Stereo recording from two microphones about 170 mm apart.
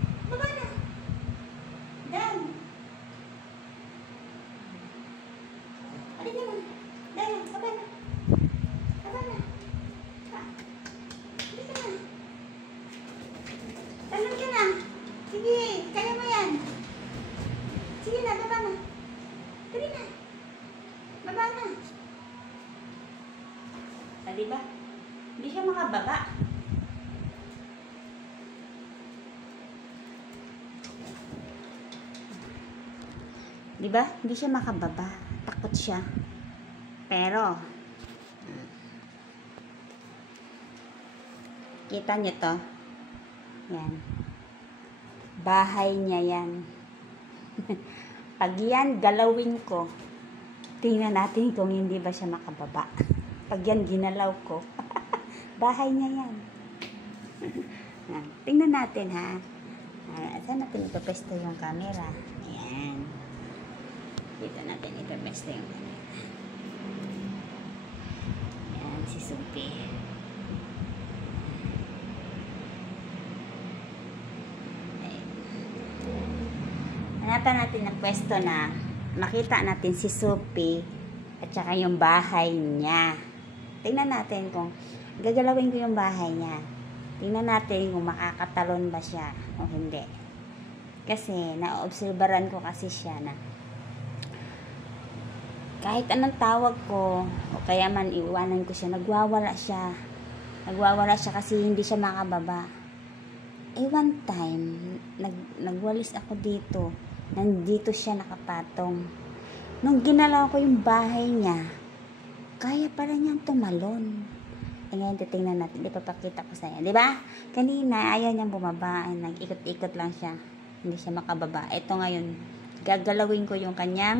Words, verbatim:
Baba na. Dan. Alin naman. Dan, baba na. Baba na. Ha. Alin ka na. Talon ka na. Sige, kaya mo yan. Sige na, baba na. Dali na. Baba na. Ah, diba? Hindi siya makababa. Diba? Hindi siya makababa. Takot siya. Pero, kita niyo to? Yan. Bahay niya yan. Pag yan, galawin ko. Tingnan natin kung hindi ba siya makababa. Pag yan, ginalaw ko. Bahay niya yan. Tingnan natin, ha? Saan natin ipapesto yung camera? Ayan. Dito natin ipapesto yung camera. Ayan, si Sophie. Hanapan natin ang pwesto na makita natin si Sophie at saka yung bahay niya. Tingnan natin kung gagalawin ko yung bahay niya. Tingnan natin kung makakatalon ba siya o hindi. Kasi naobserbaran ko kasi siya na kahit anong tawag ko o kaya man iwanan ko siya, nagwawala siya. Nagwawala siya kasi hindi siya makababa. Eh one time, nag, nagwalis ako dito. Nandito siya nakapatong. Nung ginalaw ko yung bahay niya, kaya pala niyang tumalon. E ngayon, titingnan natin. Ipapakita ko sa inyo. Diba? Kanina, ayaw niyang bumaba. Nag-ikot-ikot lang siya. Hindi siya makababa. Ito ngayon, gagalawin ko yung kanyang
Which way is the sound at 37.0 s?
15° left (ahead or behind).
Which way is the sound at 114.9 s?
20° left (ahead or behind).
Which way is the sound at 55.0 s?
15° left (ahead or behind).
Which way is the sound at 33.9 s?
20° left (ahead or behind).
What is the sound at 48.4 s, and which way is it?
A woman's voice, 15° left (ahead or behind).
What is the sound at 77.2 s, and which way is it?
A woman's voice, 20° left (ahead or behind).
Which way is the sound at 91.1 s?
15° left (ahead or behind).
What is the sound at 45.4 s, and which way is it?
A woman's voice, 15° left (ahead or behind).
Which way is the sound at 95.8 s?
10° left (ahead or behind).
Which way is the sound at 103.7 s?
20° left (ahead or behind).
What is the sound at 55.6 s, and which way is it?
A woman's voice, 15° left (ahead or behind).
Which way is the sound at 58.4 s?
10° left (ahead or behind).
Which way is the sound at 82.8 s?
20° left (ahead or behind).